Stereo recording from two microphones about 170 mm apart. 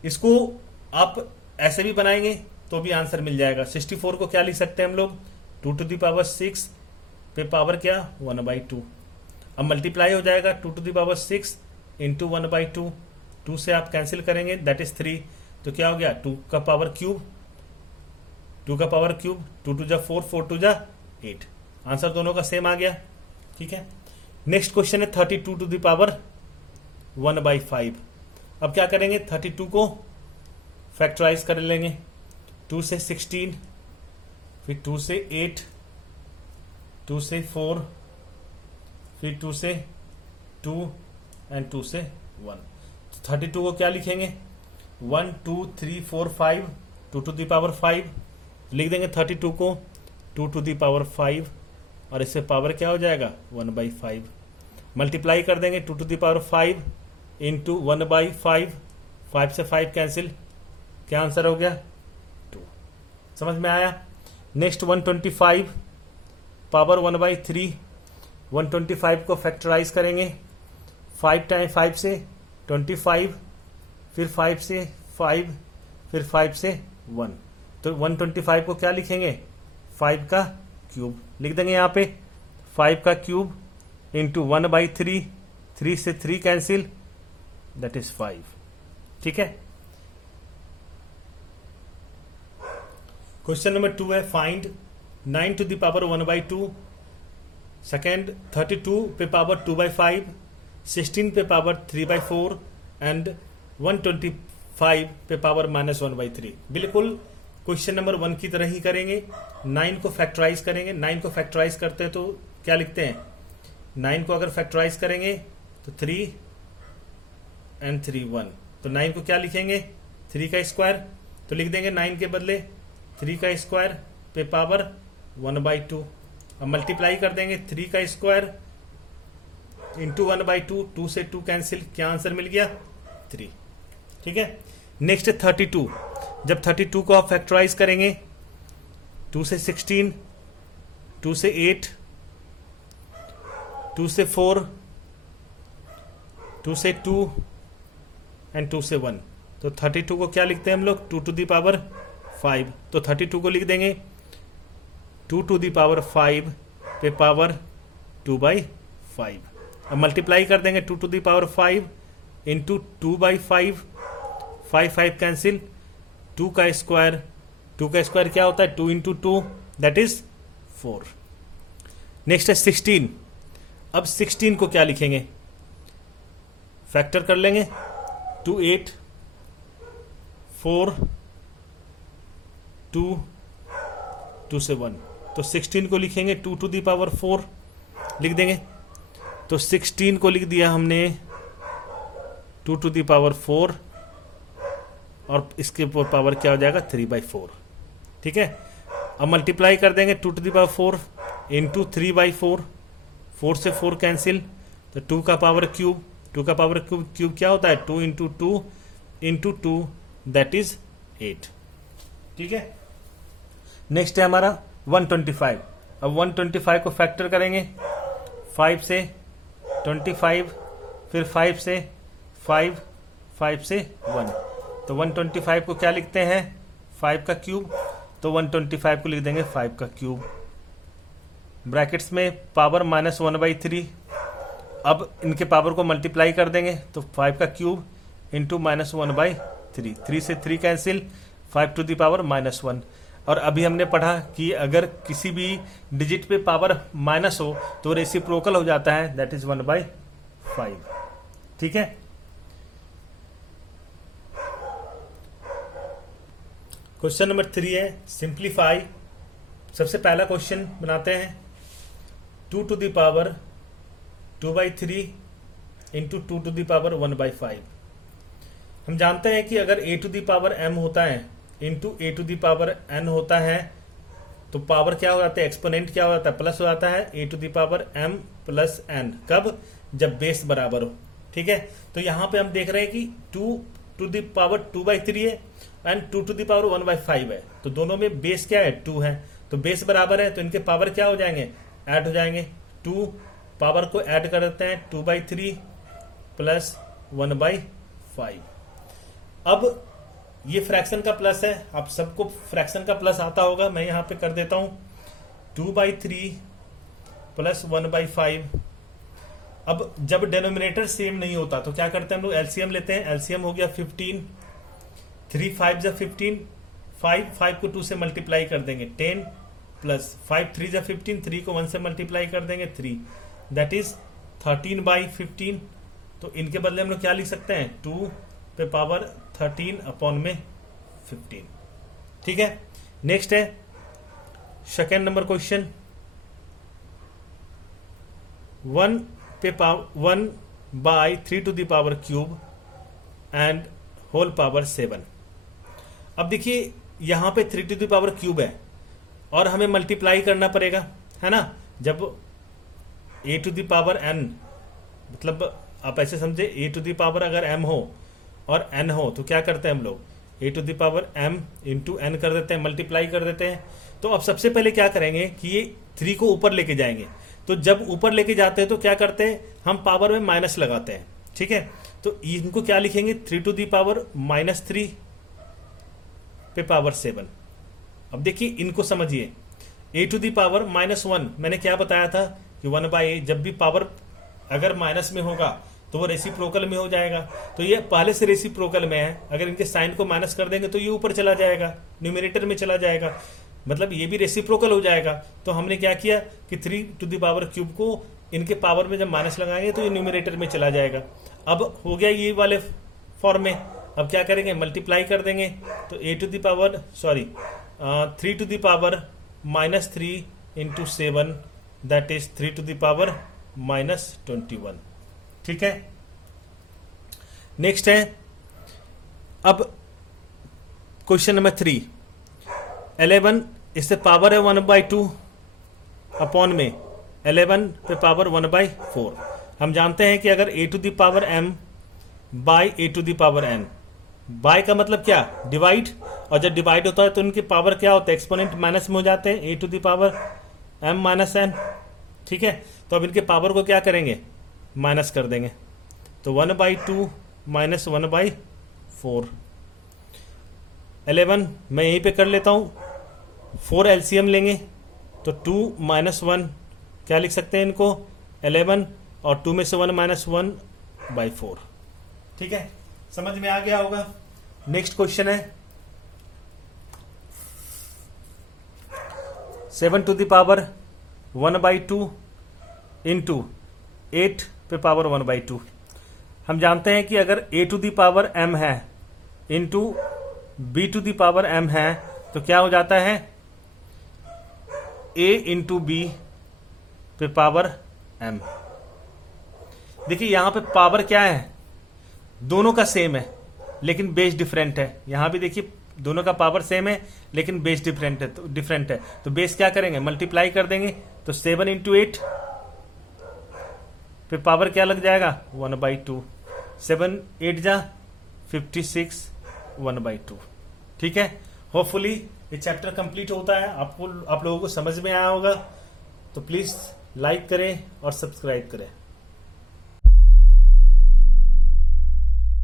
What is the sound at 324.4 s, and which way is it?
Speech, 40° left (ahead or behind).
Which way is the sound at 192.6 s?
70° left (ahead or behind).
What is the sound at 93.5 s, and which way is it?
Speech, 40° left (ahead or behind).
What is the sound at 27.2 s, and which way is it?
A man's voice, 45° left (ahead or behind).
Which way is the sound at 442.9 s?
50° left (ahead or behind).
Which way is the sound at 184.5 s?
45° left (ahead or behind).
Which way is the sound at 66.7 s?
30° left (ahead or behind).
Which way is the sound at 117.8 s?
60° left (ahead or behind).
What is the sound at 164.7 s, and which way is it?
Speech, 65° left (ahead or behind).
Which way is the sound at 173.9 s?
55° left (ahead or behind).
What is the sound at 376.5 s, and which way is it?
Speech, 55° left (ahead or behind).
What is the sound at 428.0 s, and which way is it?
A man's voice, 65° left (ahead or behind).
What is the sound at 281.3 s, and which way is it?
Speech, 45° left (ahead or behind).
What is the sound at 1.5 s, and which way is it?
Speech, 55° left (ahead or behind).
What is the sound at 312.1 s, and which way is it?
Speech, 55° left (ahead or behind).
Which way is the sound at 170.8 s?
65° left (ahead or behind).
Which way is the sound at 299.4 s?
40° left (ahead or behind).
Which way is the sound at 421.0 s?
70° left (ahead or behind).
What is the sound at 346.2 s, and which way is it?
A man's voice, 50° left (ahead or behind).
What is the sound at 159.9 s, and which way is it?
Speech, 65° left (ahead or behind).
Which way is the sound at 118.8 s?
60° left (ahead or behind).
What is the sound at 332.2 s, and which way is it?
Speech, 40° left (ahead or behind).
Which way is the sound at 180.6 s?
45° left (ahead or behind).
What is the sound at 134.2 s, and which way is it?
Speech, 35° left (ahead or behind).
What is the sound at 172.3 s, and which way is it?
Speech, 70° left (ahead or behind).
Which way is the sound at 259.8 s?
60° left (ahead or behind).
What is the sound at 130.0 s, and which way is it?
Speech, 60° left (ahead or behind).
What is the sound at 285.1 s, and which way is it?
Speech, 60° left (ahead or behind).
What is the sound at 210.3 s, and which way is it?
A man's voice, 45° left (ahead or behind).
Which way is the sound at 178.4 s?
35° left (ahead or behind).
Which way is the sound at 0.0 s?
65° left (ahead or behind).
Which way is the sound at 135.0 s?
75° left (ahead or behind).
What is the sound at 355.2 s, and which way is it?
Speech, 55° left (ahead or behind).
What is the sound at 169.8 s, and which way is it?
Speech, 55° left (ahead or behind).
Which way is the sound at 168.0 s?
40° left (ahead or behind).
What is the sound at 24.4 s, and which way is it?
A man's voice, 45° left (ahead or behind).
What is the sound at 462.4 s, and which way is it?
Speech, 25° left (ahead or behind).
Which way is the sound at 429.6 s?
45° left (ahead or behind).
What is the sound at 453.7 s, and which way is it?
Speech, 40° left (ahead or behind).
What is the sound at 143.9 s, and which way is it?
A man's voice, 60° left (ahead or behind).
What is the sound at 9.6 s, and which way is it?
Speech, 60° left (ahead or behind).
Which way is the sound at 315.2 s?
55° left (ahead or behind).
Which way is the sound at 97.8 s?
50° left (ahead or behind).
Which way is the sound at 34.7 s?
35° left (ahead or behind).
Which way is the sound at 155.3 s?
70° left (ahead or behind).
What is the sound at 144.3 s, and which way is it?
Speech, 40° left (ahead or behind).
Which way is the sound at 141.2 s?
65° left (ahead or behind).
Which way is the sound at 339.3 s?
55° left (ahead or behind).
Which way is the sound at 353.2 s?
55° left (ahead or behind).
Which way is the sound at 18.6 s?
60° left (ahead or behind).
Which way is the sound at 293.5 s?
60° left (ahead or behind).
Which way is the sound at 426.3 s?
65° left (ahead or behind).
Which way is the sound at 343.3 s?
55° left (ahead or behind).